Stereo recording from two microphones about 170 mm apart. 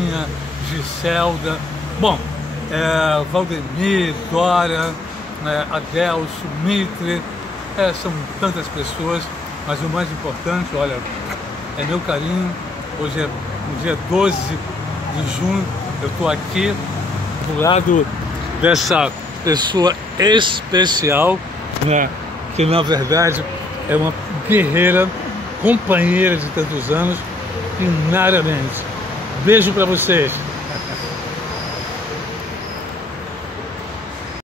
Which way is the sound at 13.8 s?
5° right (ahead or behind).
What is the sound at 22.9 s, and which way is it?
Speech, 20° right (ahead or behind).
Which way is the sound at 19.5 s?
25° right (ahead or behind).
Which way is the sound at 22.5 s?
35° right (ahead or behind).